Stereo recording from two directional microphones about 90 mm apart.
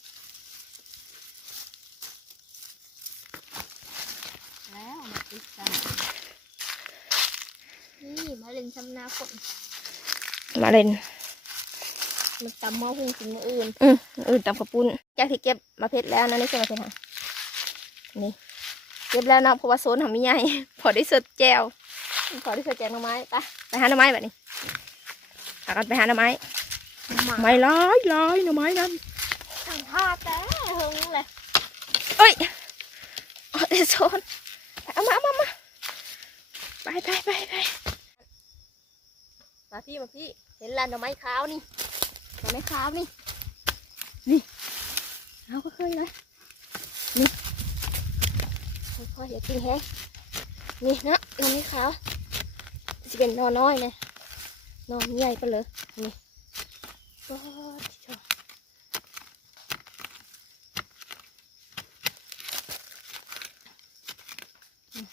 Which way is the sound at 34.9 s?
15° left (ahead or behind).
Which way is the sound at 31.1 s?
55° left (ahead or behind).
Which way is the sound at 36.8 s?
5° left (ahead or behind).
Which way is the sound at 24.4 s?
20° right (ahead or behind).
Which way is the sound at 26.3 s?
20° right (ahead or behind).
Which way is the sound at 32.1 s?
25° right (ahead or behind).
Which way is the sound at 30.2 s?
40° left (ahead or behind).